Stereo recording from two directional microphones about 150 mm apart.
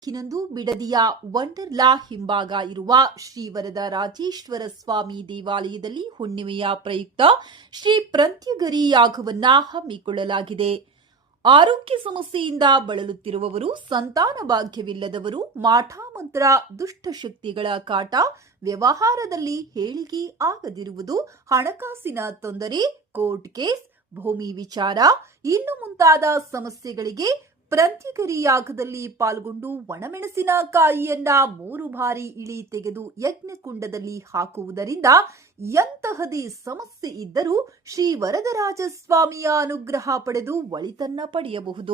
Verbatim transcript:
ತಾಲೂಕಿನಂದು ಬಿಡದಿಯ ವಂಡರ್ಲಾ ಹಿಂಭಾಗ ಇರುವ ಶ್ರೀ ವರದರಾಜೇಶ್ವರ ಸ್ವಾಮಿ ದೇವಾಲಯದಲ್ಲಿ ಹುಣ್ಣಿಮೆಯ ಪ್ರಯುಕ್ತ ಶ್ರೀ ಪ್ರಂತ್ಯಗರಿ ಯಾಗವನ್ನ ಹಮ್ಮಿಕೊಳ್ಳಲಾಗಿದೆ. ಆರೋಗ್ಯ ಸಮಸ್ಯೆಯಿಂದ ಬಳಲುತ್ತಿರುವವರು, ಸಂತಾನ ಭಾಗ್ಯವಿಲ್ಲದವರು, ಮಾಠಾಮಂತ್ರ, ದುಷ್ಟಶಕ್ತಿಗಳ ಕಾಟ, ವ್ಯವಹಾರದಲ್ಲಿ ಹೇಳಿಕೆ ಆಗದಿರುವುದು, ಹಣಕಾಸಿನ ತೊಂದರೆ, ಕೋರ್ಟ್ ಕೇಸ್, ಭೂಮಿ ವಿಚಾರ, ಇನ್ನು ಮುಂತಾದ ಸಮಸ್ಯೆಗಳಿಗೆ ಪ್ರಂತ್ಯಗರಿ ಯಾಗದಲ್ಲಿ ಪಾಲ್ಗೊಂಡು ಒಣಮೆಣಸಿನ ಕಾಯಿಯನ್ನ ಮೂರು ಬಾರಿ ಇಳಿ ತೆಗೆದು ಯಜ್ಞಕುಂಡದಲ್ಲಿ ಹಾಕುವುದರಿಂದ ಎಂತಹದೇ ಸಮಸ್ಯೆ ಇದ್ದರೂ ಶ್ರೀ ವರದರಾಜ ಸ್ವಾಮಿಯ ಅನುಗ್ರಹ ಪಡೆದು ಒಳಿತನ್ನ ಪಡೆಯಬಹುದು.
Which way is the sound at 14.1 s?
25° right (ahead or behind).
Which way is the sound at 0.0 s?
25° right (ahead or behind).